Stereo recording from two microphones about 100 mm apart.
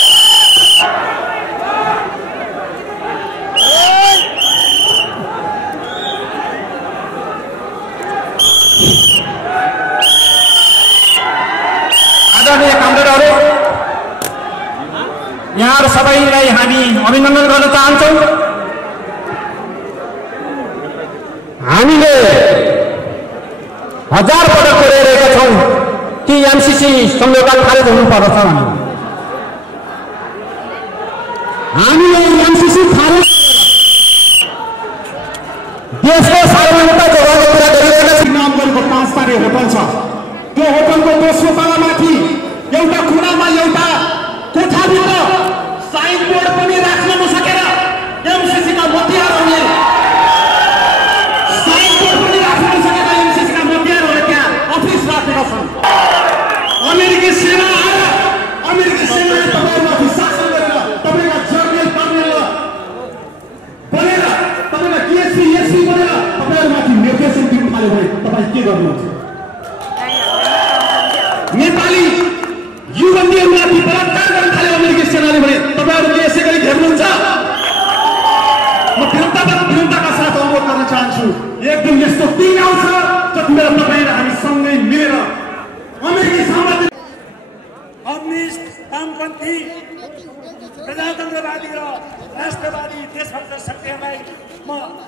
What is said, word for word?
यहाँ सबैलाई हामी अभिनन्दन गर्न चाहन्छौं। हामीले हजार पटक गरिरहेका छौं कि एमसीसी सम्झौता खारेज हुनुपर्छ भनेर। हामीले एमसीसी खारेज देशको सार्वभौमता जोगाउन कुरा गरिरहेका छौं। नम्बरको पाँच तारे होटल छ, त्यो होटलको दोस्रो तलामाथि एउटा कुनामा एउटा कोठाभित्र साइन बोर्ड पनि राख्न नसकेर एमसीसी का मतियारहरूले साइन बोर्ड पनि राख्न नसकेर एमसीसी का मतियारहरूले त्यहाँ अफिस राखेका छन्। अमेरिकी सेना आएर अमेरिकी सेनाले तपाईमाथि शासन गरेर तपाईका जर्नल कर्नेल बनेर तपाईका टीएसपी एसपी बनेर तपाईहरुमाथि निर्देशन दिन थाल्यो भने तपाई के गर्नुहुन्छ? नेपाली युवतीहरुमाथि बलात्कार गर्न थाल्यो अमेरिकी सेनाले भने तपाईहरुले यसै गरी घेर्नुहुन्छ? म विरुद्धता विरुद्धका साथ अनुरोध गर्न चाहन्छु, एक दिन यस्तो दिन आउँछ जति बेला तपाईं र हामी सँगै मिलेर अमेरिकी साम्राज्य कम्युनिस्ट वामपन्थी प्रजातन्त्रवादी र राष्ट्रवादी देशभक्त शक्तिहरूलाई म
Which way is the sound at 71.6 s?
Centre (ahead or behind).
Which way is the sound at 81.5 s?
15° left (ahead or behind).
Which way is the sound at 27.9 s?
30° left (ahead or behind).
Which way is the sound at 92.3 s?
40° left (ahead or behind).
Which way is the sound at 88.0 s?
30° left (ahead or behind).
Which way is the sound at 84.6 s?
10° left (ahead or behind).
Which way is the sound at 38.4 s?
5° right (ahead or behind).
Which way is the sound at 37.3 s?
35° right (ahead or behind).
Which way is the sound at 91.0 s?
35° left (ahead or behind).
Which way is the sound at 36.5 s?
20° right (ahead or behind).